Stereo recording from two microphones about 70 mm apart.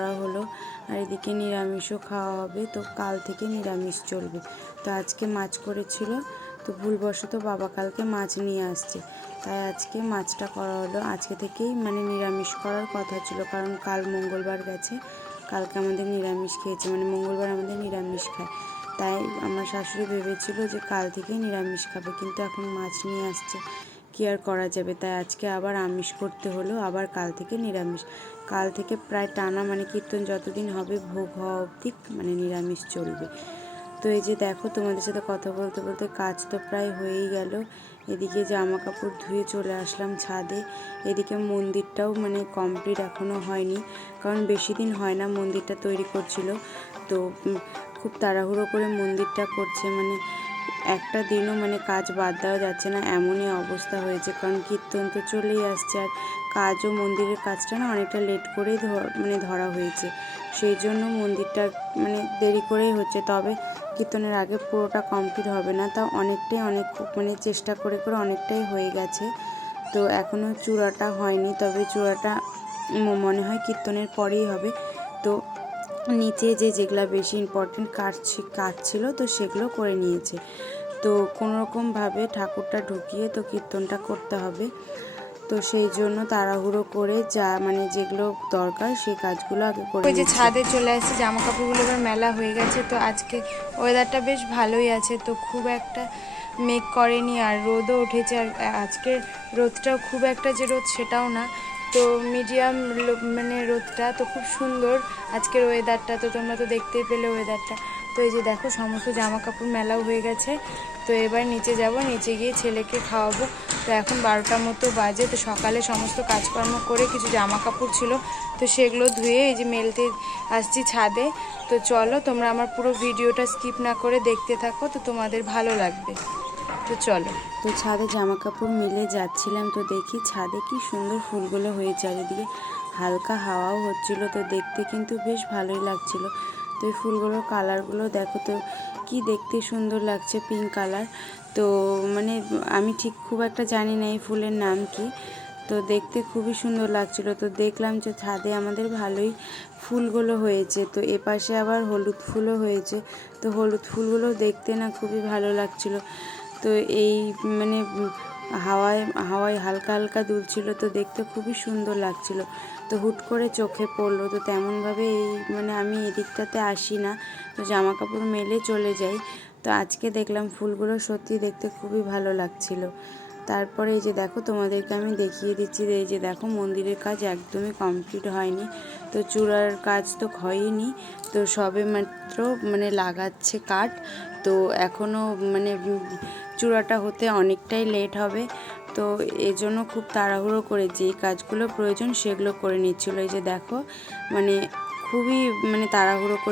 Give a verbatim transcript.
হলো। আর এদিকে নিরামিষও খাওয়া হবে, তো কাল থেকে নিরামিষ চলবে। তো আজকে মাছ করেছিল, তো ভুলবশত বাবা কালকে মাছ নিয়ে আসছে, তাই আজকে মাছটা করা হলো। আজকে থেকেই মানে নিরামিষ করার কথা ছিল, কারণ কাল মঙ্গলবার গেছে, কালকে আমাদের নিরামিষ খেয়েছে, মানে মঙ্গলবার আমাদের নিরামিষ খায়। তাই আমার শাশুড়ি ভেবেছিল যে কাল থেকেই নিরামিষ খাবে, কিন্তু এখন মাছ নিয়ে আসছে, কী আর করা যাবে। তাই আজকে আবার আমিষ করতে হলো, আবার কাল থেকে নিরামিষ। কাল থেকে প্রায় টানা মানে কীর্তন যতদিন হবে ভোগ হওয়া অবধি মানে নিরামিষ চলবে। তো এই যে দেখো, তোমাদের সাথে কথা বলতে বলতে কাজ তো প্রায় হয়েই গেল। এদিকে জামা কাপড় ধুয়ে চলে আসলাম ছাদে। এদিকে মন্দিরটাও মানে কমপ্লিট এখনও হয়নি, কারণ বেশি দিন হয় না মন্দিরটা তৈরি করছিল, তো খুব তাড়াহুড়ো করে মন্দিরটা করছে, মানে একটা দিনও মানে কাজ বাদ দেওয়া যাচ্ছে না, এমনই অবস্থা হয়েছে। কারণ কীর্তন তো চলেই আসছে, আর কাজও মন্দিরের কাজটা না অনেকটা লেট করেই মানে ধরা হয়েছে, সেই জন্য মন্দিরটা মানে দেরি করেই হচ্ছে। তবে কীর্তনের আগে পুরোটা কমপ্লিট হবে না, তা অনেকটাই অনেক মানে চেষ্টা করে করে অনেকটাই হয়ে গেছে। তো এখনও চূড়াটা হয়নি, তবে চূড়াটা মনে হয় কীর্তনের পরেই হবে। তো নিচে যে যেগুলো বেশি ইম্পর্টেন্ট কাজ কাজ ছিল তো সেগুলো করে নিয়েছে। তো কোনোরকমভাবে ঠাকুরটা ঢুকিয়ে তো কীর্তনটা করতে হবে, তো সেই জন্য তাড়াহুড়ো করে যা মানে যেগুলো দরকার সেই কাজগুলো আগে করে। ওই যে ছাদে চলে আসছে, জামা কাপড়গুলো এবার মেলা হয়ে গেছে। তো আজকে ওয়েদারটা বেশ ভালোই আছে, তো খুব একটা মেঘ করেনি, আর রোদও উঠেছে। আর আজকের রোদটাও খুব একটা যে রোদ সেটাও না, তো মিডিয়াম মানে রোদটা, তো খুব সুন্দর আজকের ওয়েদারটা। তো তোমরা তো দেখতেই পেলে ওয়েদারটা। তো এই যে দেখো, সমস্ত জামা কাপড় মেলাও হয়ে গেছে। তো এবার নিচে যাব, নিচে গিয়ে ছেলেকে খাওয়াবো। তো এখন বারোটার মতো বাজে। তো সকালে সমস্ত কাজকর্ম করে কিছু জামা কাপড় ছিল, তো সেগুলো ধুয়ে এই যে মেলতে আসছি ছাদে। তো চলো, তোমরা আমার পুরো ভিডিওটা স্কিপ না করে দেখতে থাকো, তো তোমাদের ভালো লাগবে। তো চলো, তো ছাদে জামা কাপড় মিলে যাচ্ছিলাম, তো দেখি ছাদে কি সুন্দর ফুলগুলো হয়ে চারিদিকে, হালকা হাওয়াও হচ্ছিল, তো দেখতে কিন্তু বেশ ভালোই লাগছিল। তো এই ফুলগুলোর কালারগুলো দেখো তো কি দেখতে সুন্দর লাগছে, পিঙ্ক কালার। তো মানে আমি ঠিক খুব একটা জানি না এই ফুলের নাম কি, তো দেখতে খুবই সুন্দর লাগছিল। তো দেখলাম যে ছাদে আমাদের ভালোই ফুলগুলো হয়েছে, তো এপাশে আবার হলুদ ফুলও হয়েছে। তো হলুদ ফুলগুলো দেখতে না খুবই ভালো লাগছিল। তো এই মানে হাওয়ায় হাওয়ায় হালকা হালকা দুলছিল, তো দেখতে খুবই সুন্দর লাগছিল। তো হুট করে চোখে পড়লো, তো তেমনভাবে এই মানে আমি এদিকটাতে আসি না, তো জামা কাপড় মেলে চলে যাই। তো আজকে দেখলাম ফুলগুলো সত্যি দেখতে খুবই ভালো লাগছিল। তারপরে এই যে দেখো, তোমাদেরকে আমি দেখিয়ে দিচ্ছি, এই যে দেখো মন্দিরের কাজ একদমই কমপ্লিট হয়নি, তো চূড়ার কাজ তো হয়নি, তো সবে মাত্র মানে লাগাচ্ছে কাঠ। তো এখনও মানে চূড়াটা হতে অনেকটাই লেট হবে, তো এজন্য খুব তাড়াহুড়ো করে যে কাজগুলো প্রয়োজন সেগুলো করে নিচ্ছিল। এই যে দেখো মানে খুবই মানে তাড়াহুড়ো করে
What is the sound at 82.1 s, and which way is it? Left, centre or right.
Speech, left.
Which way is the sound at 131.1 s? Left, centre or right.
Centre.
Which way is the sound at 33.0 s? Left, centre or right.
Centre.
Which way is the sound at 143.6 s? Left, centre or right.
Left.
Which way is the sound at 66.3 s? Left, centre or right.
Left.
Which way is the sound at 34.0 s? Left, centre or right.
Left.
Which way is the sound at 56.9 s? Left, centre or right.
Centre.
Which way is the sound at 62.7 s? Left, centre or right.
Left.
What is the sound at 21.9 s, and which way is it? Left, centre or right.
Speech, centre.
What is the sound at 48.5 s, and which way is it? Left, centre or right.
Speech, centre.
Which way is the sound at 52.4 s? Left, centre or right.
Left.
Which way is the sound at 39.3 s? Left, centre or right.
Left.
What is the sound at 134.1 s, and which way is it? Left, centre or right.
Speech, centre.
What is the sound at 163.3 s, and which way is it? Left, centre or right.
Speech, left.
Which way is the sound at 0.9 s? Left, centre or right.
Left.